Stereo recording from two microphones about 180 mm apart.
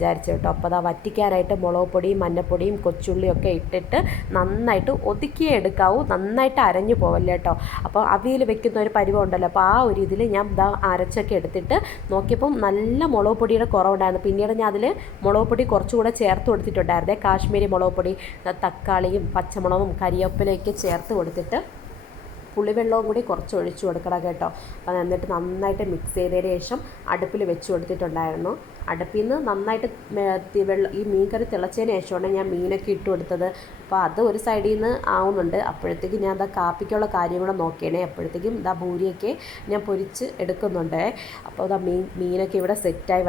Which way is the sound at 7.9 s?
20° left (ahead or behind).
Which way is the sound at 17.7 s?
25° left (ahead or behind).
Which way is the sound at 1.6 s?
20° left (ahead or behind).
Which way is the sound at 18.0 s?
5° left (ahead or behind).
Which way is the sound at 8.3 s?
5° left (ahead or behind).